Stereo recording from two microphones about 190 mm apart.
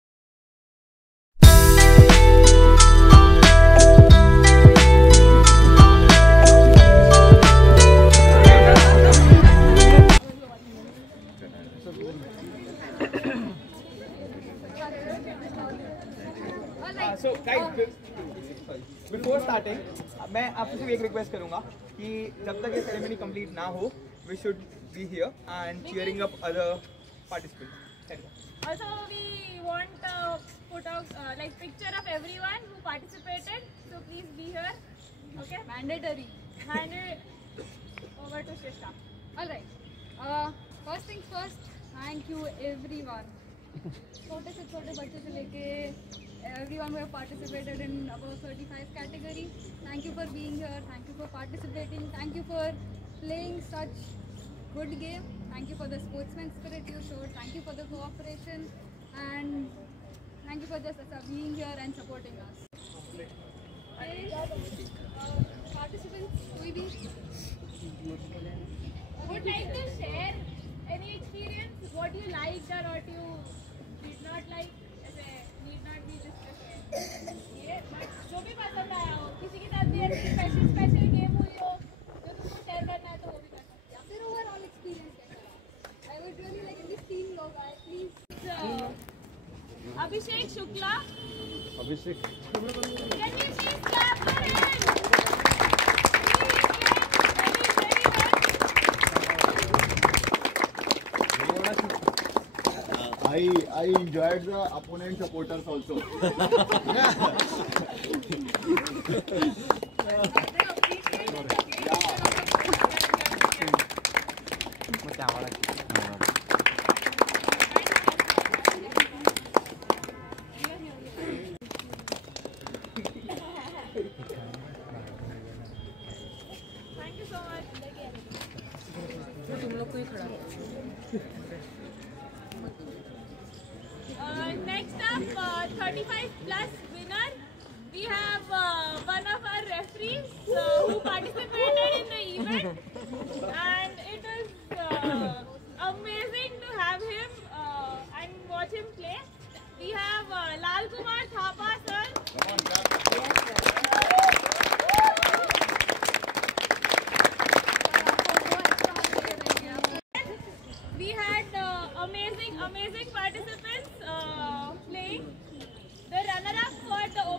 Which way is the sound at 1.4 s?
Centre (ahead or behind).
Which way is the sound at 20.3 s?
10° left (ahead or behind).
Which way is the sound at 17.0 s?
45° left (ahead or behind).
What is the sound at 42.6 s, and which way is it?
A woman's voice, 5° left (ahead or behind).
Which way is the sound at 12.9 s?
5° left (ahead or behind).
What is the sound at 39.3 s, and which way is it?
A woman's voice, centre (ahead or behind).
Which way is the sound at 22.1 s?
5° right (ahead or behind).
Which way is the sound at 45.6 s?
10° left (ahead or behind).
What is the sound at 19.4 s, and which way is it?
Music, 25° left (ahead or behind).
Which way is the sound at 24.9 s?
Centre (ahead or behind).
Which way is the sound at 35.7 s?
Centre (ahead or behind).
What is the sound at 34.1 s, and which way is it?
A woman's voice, 10° left (ahead or behind).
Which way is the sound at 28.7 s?
10° left (ahead or behind).